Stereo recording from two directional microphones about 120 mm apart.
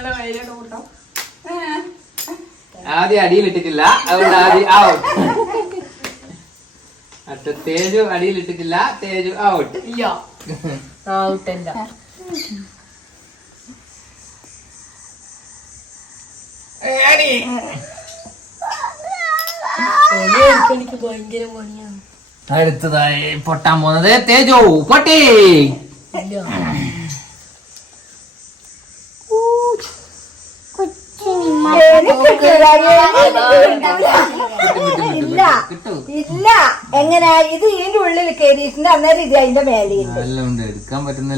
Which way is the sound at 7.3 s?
Centre (ahead or behind).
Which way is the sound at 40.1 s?
30° right (ahead or behind).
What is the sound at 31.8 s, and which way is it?
A woman's voice, 15° left (ahead or behind).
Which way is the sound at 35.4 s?
10° left (ahead or behind).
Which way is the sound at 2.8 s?
Centre (ahead or behind).